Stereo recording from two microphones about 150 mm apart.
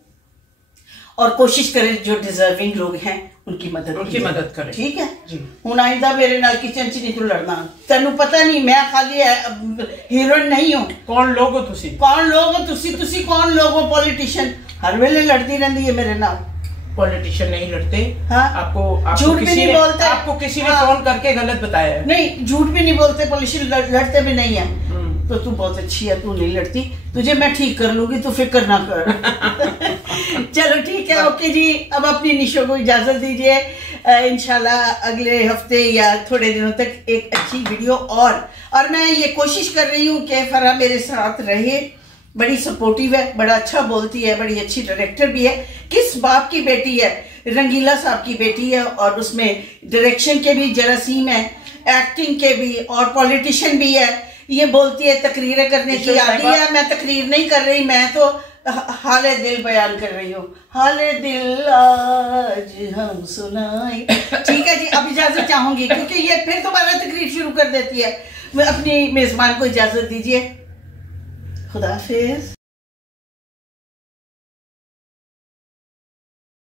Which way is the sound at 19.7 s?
15° left (ahead or behind).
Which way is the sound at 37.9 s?
25° left (ahead or behind).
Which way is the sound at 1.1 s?
20° left (ahead or behind).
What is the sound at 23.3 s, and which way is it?
Speech, 15° left (ahead or behind).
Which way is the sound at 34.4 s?
20° left (ahead or behind).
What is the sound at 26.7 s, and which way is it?
Speech, 15° left (ahead or behind).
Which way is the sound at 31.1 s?
20° left (ahead or behind).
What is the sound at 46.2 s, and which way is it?
A woman's voice, 20° left (ahead or behind).